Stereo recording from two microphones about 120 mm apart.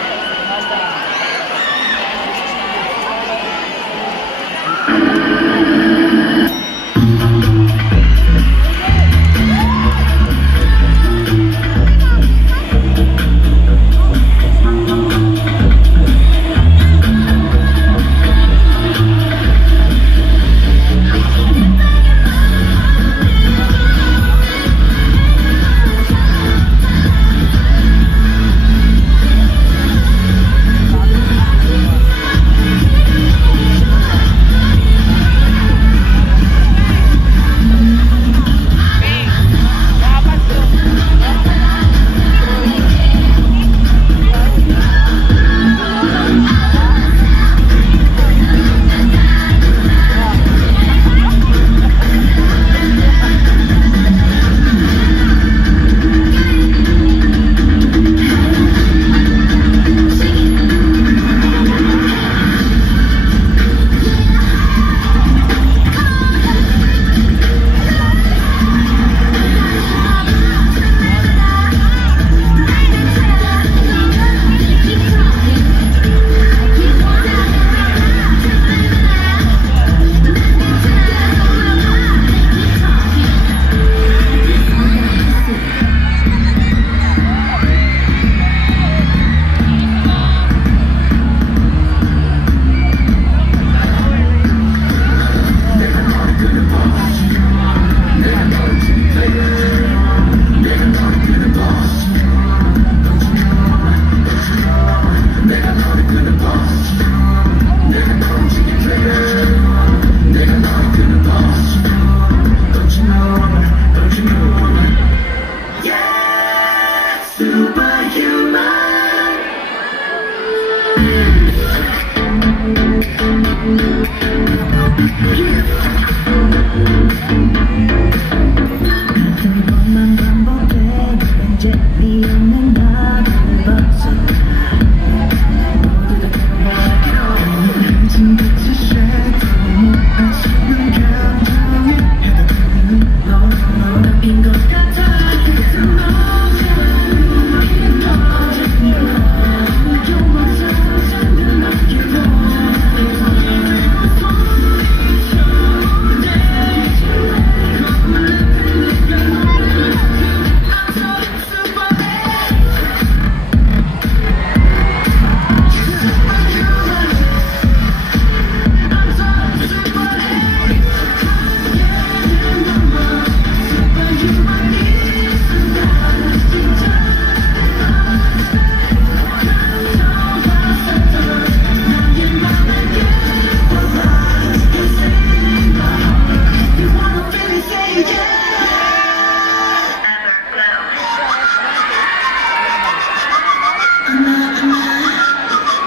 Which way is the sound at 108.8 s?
30° left (ahead or behind).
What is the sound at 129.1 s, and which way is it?
Music, 25° left (ahead or behind).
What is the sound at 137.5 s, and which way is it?
Music, 25° left (ahead or behind).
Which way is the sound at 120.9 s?
25° left (ahead or behind).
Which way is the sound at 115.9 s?
25° left (ahead or behind).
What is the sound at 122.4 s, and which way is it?
Music, 25° left (ahead or behind).